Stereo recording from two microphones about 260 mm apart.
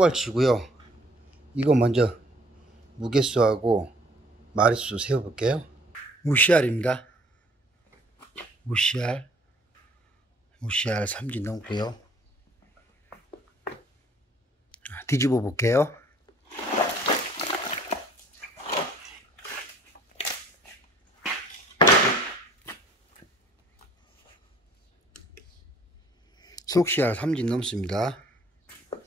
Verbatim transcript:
치고요. 이거 먼저 무게수하고 마리수 세워볼게요. 우씨알입니다. 우씨알 우씨알 삼진 넘고요. 뒤집어 볼게요. 속씨알 삼진 넘습니다.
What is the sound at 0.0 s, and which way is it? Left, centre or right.
Speech, centre.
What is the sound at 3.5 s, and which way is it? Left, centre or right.
Speech, centre.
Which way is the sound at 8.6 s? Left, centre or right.
Centre.